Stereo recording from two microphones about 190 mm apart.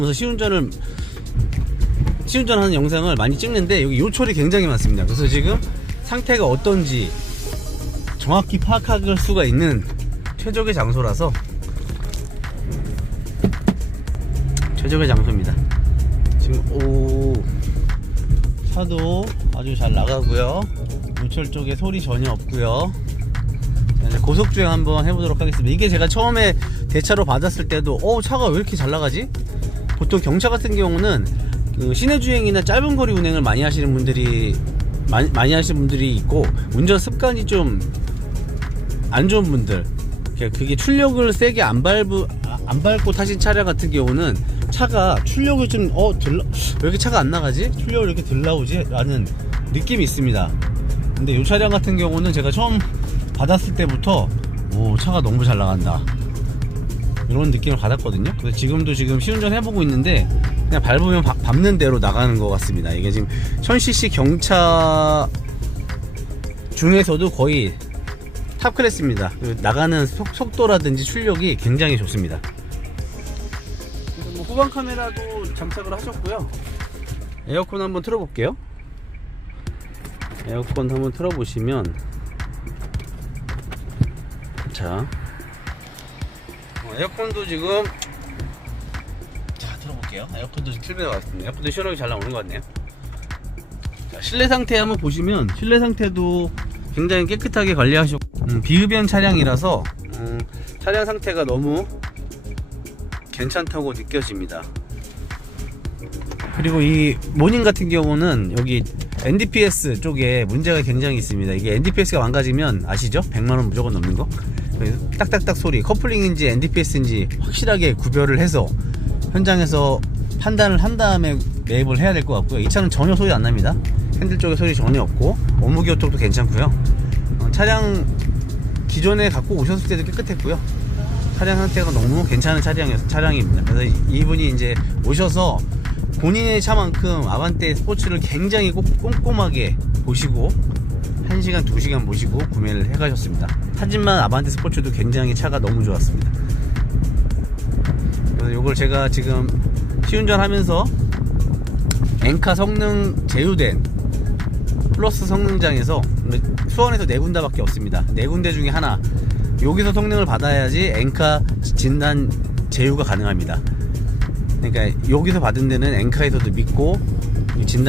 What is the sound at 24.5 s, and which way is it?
Speech, 25° right (ahead or behind).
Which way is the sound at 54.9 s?
30° right (ahead or behind).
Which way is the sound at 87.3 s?
15° right (ahead or behind).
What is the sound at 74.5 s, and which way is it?
Speech, 10° right (ahead or behind).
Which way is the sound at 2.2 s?
30° right (ahead or behind).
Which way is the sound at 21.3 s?
35° right (ahead or behind).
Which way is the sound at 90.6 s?
25° right (ahead or behind).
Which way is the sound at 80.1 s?
Centre (ahead or behind).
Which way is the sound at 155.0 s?
20° right (ahead or behind).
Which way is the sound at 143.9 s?
10° right (ahead or behind).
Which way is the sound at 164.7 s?
20° right (ahead or behind).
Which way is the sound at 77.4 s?
Centre (ahead or behind).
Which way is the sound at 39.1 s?
30° right (ahead or behind).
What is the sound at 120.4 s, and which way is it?
Speech, 20° right (ahead or behind).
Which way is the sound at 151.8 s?
20° right (ahead or behind).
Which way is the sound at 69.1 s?
5° right (ahead or behind).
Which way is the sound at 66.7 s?
30° right (ahead or behind).